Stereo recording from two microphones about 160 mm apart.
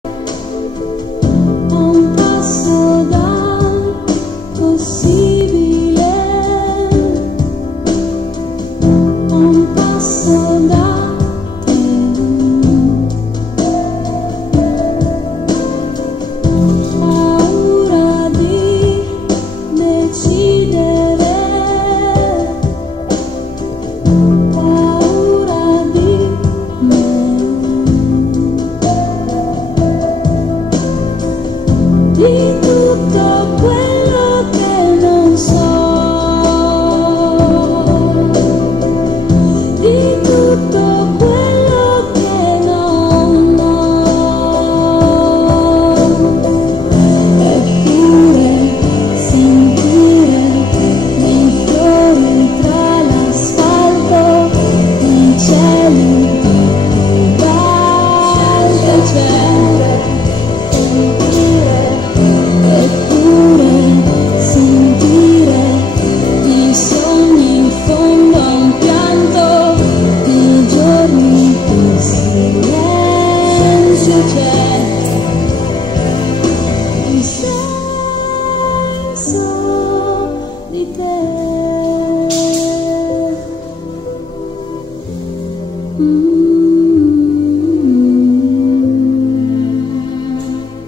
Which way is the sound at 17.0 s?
25° left (ahead or behind).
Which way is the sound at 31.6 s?
25° left (ahead or behind).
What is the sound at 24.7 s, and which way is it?
Music, 25° left (ahead or behind).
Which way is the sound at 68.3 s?
25° left (ahead or behind).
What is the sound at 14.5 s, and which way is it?
Music, 25° left (ahead or behind).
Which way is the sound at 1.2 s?
25° left (ahead or behind).